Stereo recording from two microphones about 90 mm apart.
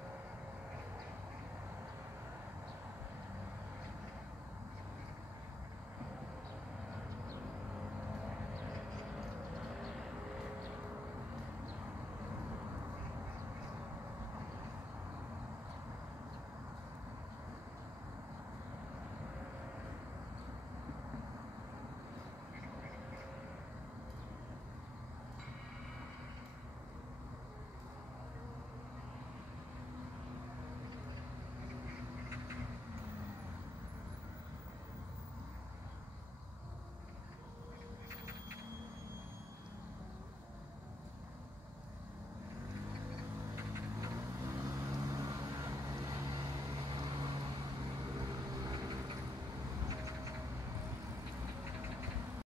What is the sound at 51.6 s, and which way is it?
Engine knocking, 25° right (ahead or behind).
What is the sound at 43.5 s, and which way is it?
Vehicle, 35° right (ahead or behind).